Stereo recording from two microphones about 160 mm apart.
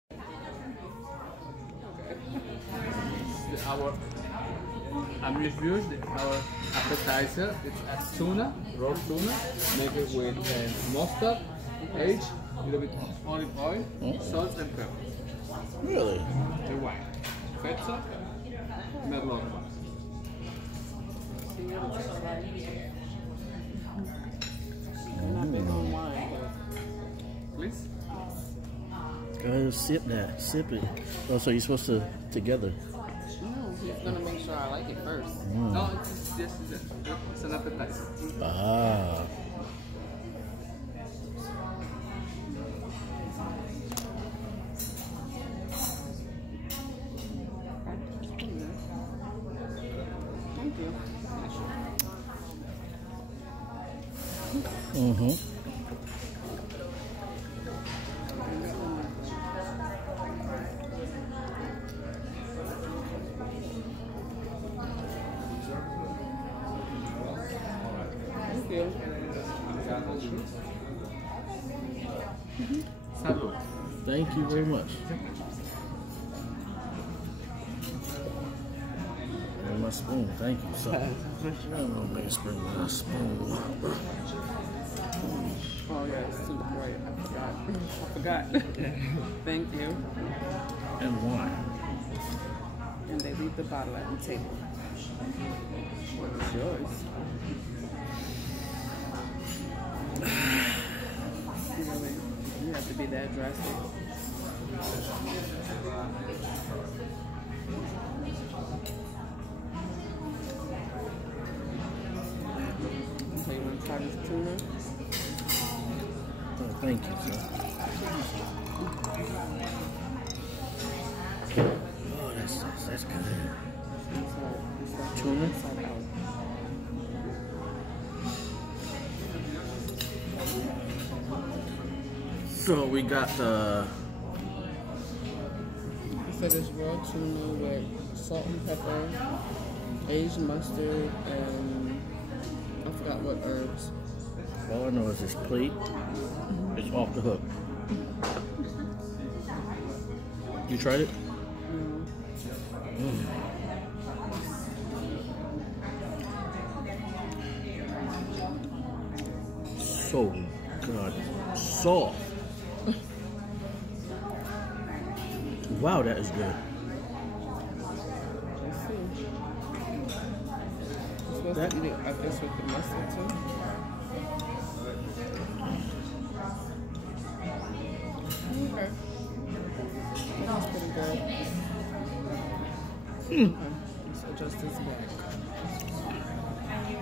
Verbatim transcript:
Our I'm using our appetizer. It's a tuna, raw tuna, made it with uh, mustard, aged, a little bit of olive oil, mm. salt and pepper. Really? The wine, feta, merlot. Please. Go ahead and sip that. Sip it. Oh, so you're supposed to together. He's gonna make sure I like it first. Mm. No, it's just it's an appetizer. Ah. Thank you. Mm-hmm. Mm-hmm. Thank you very much. And my spoon, thank you. So, I'm gonna make a spoon. My spoon. Oh yeah, it's soup, right? I forgot. I forgot. Thank you. And wine. And they leave the bottle at the table. It's yours. Really, you have to be that drastic. So you want to try this tuna? Oh, thank you, sir. Oh, that's that's, that's good. Tuna? So we got the. So this raw tuna with salt and pepper, aged mustard, and I forgot what herbs. All I know is this plate. Mm-hmm. It's off the hook. You tried it? Mm. Mm. So good, soft. Wow, that is good. Let's see. You're supposed that, to eat it, I guess, with the mustard too. Okay. That's pretty good. Mm. Okay. Let's adjust this back.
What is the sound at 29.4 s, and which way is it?
Speech, 60° right (ahead or behind).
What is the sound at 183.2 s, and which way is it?
Speech, 10° left (ahead or behind).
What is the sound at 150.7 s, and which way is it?
Speech, 5° left (ahead or behind).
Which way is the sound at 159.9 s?
10° left (ahead or behind).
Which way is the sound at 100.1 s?
10° right (ahead or behind).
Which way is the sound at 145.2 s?
10° left (ahead or behind).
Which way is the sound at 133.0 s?
5° left (ahead or behind).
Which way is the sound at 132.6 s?
10° right (ahead or behind).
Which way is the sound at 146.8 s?
10° left (ahead or behind).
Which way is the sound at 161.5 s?
10° left (ahead or behind).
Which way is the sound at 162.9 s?
45° left (ahead or behind).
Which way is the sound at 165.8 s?
5° left (ahead or behind).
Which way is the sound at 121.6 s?
65° right (ahead or behind).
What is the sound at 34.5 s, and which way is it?
Music, 30° right (ahead or behind).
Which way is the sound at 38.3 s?
50° right (ahead or behind).